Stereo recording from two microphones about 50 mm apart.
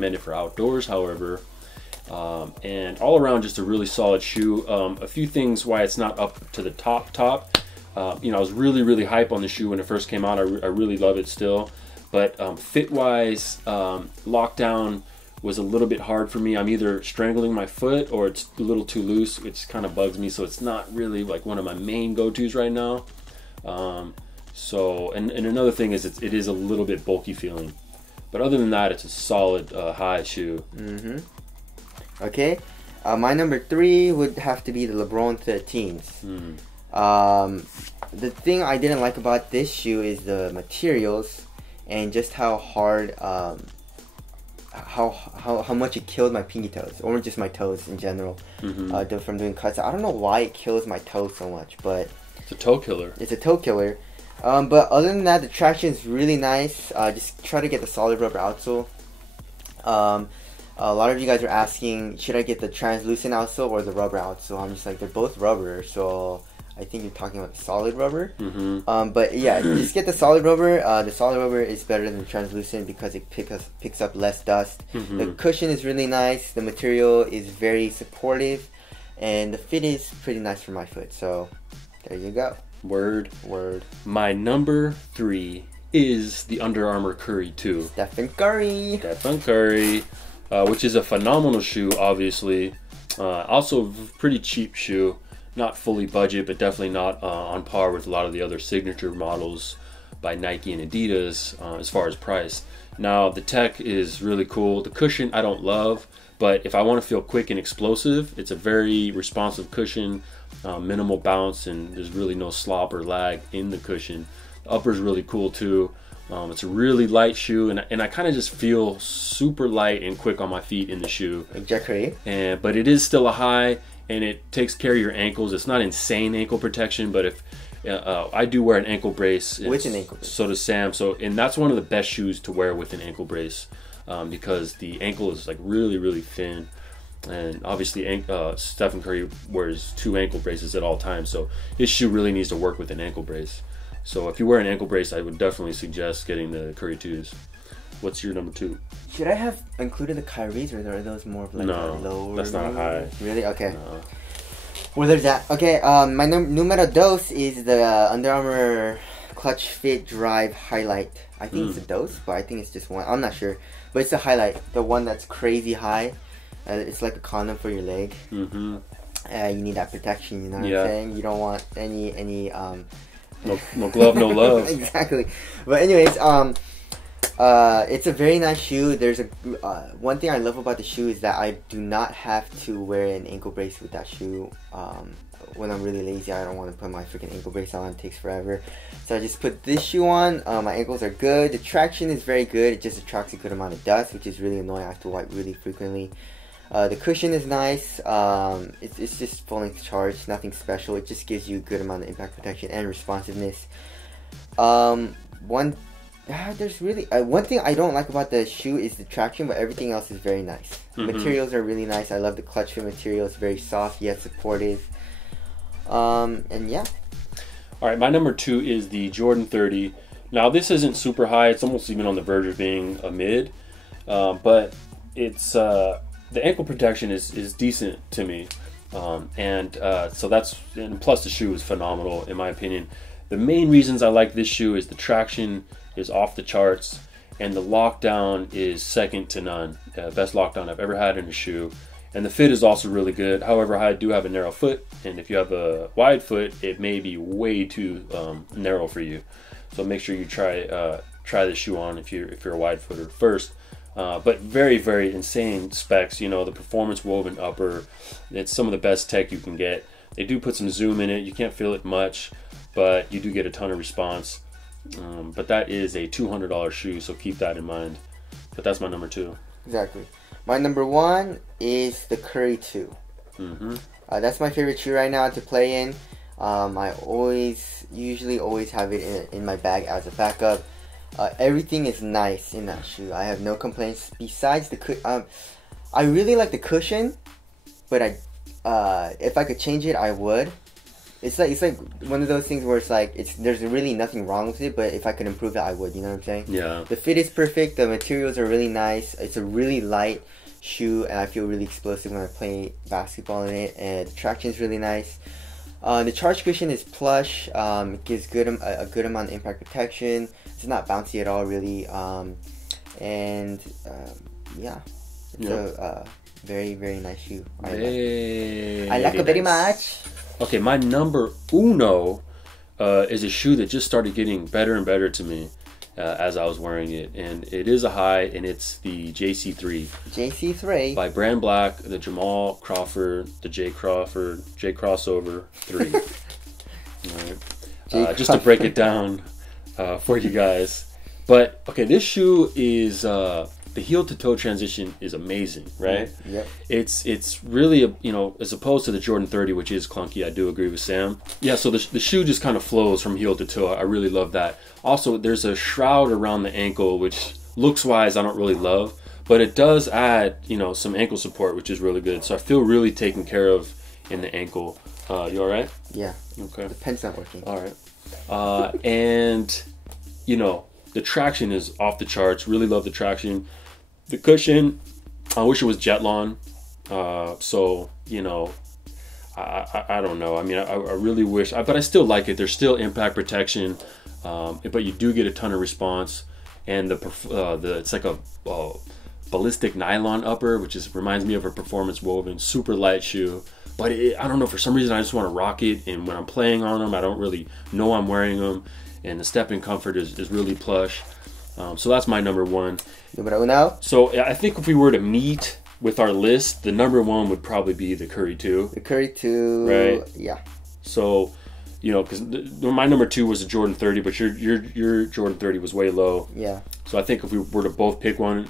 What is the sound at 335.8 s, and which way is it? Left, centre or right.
Speech, right.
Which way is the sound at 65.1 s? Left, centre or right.
Right.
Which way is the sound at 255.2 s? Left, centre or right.
Left.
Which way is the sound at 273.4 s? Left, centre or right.
Centre.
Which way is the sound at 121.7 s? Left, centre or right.
Centre.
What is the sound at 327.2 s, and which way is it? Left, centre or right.
Speech, centre.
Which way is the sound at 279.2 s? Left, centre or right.
Right.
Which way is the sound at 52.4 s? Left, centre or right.
Centre.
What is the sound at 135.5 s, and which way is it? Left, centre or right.
Speech, centre.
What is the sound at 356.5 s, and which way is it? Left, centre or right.
Speech, centre.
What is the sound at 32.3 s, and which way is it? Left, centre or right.
Speech, right.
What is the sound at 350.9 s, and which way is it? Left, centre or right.
Speech, centre.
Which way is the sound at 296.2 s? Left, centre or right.
Right.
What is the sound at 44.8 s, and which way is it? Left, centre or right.
Speech, centre.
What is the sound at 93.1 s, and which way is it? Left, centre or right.
Speech, centre.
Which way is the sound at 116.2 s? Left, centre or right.
Centre.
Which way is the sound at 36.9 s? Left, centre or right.
Right.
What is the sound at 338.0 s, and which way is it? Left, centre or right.
Speech, centre.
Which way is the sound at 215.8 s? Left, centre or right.
Right.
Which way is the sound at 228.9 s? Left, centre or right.
Centre.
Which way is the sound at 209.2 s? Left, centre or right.
Right.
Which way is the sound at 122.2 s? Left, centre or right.
Centre.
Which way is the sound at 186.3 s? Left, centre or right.
Centre.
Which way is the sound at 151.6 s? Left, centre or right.
Centre.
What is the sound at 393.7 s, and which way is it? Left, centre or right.
Speech, centre.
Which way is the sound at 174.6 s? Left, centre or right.
Right.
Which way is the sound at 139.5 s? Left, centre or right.
Left.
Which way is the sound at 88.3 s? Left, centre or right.
Right.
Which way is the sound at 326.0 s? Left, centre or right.
Centre.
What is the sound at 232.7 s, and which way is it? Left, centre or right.
Speech, left.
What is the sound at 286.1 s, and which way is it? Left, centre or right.
Speech, right.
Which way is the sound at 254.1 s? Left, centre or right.
Centre.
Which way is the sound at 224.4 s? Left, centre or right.
Centre.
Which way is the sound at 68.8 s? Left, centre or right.
Right.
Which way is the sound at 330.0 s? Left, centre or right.
Right.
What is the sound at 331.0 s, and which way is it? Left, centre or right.
Speech, centre.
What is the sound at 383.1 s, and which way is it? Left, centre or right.
Speech, centre.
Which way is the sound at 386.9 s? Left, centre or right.
Centre.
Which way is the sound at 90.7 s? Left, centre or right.
Left.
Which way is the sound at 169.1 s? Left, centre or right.
Right.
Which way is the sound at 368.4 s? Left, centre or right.
Centre.